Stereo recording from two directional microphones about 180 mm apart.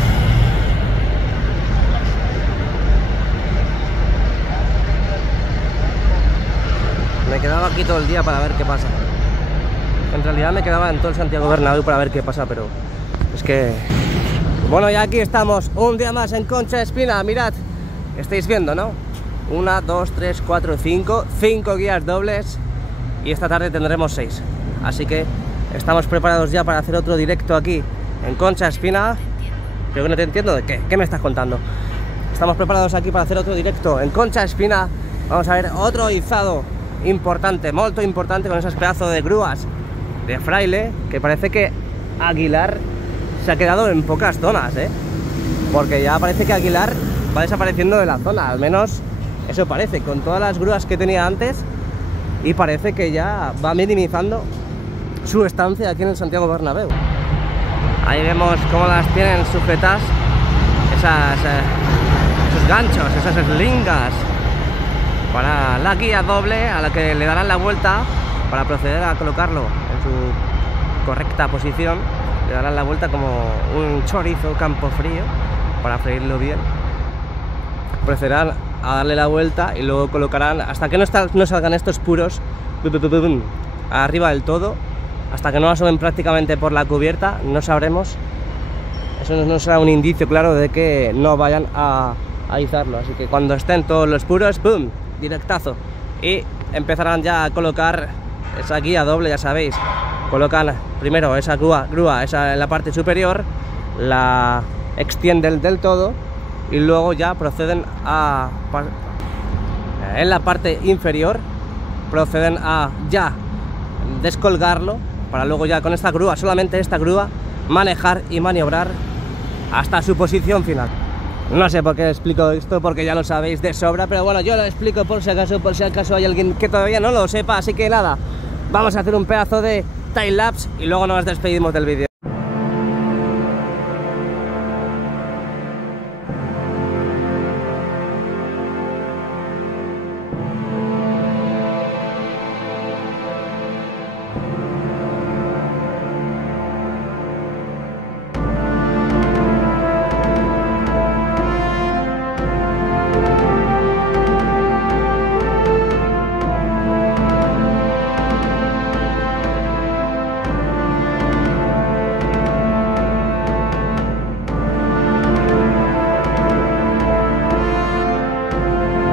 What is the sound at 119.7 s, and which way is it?
Speech, centre (ahead or behind).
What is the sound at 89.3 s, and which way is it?
Speech, 30° left (ahead or behind).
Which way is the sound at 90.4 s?
15° right (ahead or behind).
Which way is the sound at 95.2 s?
15° left (ahead or behind).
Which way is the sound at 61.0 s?
5° left (ahead or behind).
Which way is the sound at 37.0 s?
5° left (ahead or behind).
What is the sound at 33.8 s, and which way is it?
Speech, 15° left (ahead or behind).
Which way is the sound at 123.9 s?
20° left (ahead or behind).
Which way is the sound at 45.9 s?
15° left (ahead or behind).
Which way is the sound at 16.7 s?
Centre (ahead or behind).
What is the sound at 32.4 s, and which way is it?
Speech, 20° left (ahead or behind).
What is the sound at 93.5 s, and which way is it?
Speech, centre (ahead or behind).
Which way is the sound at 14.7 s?
5° left (ahead or behind).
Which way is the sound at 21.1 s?
Centre (ahead or behind).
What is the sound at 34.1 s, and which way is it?
Speech, 5° left (ahead or behind).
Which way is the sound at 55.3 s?
15° right (ahead or behind).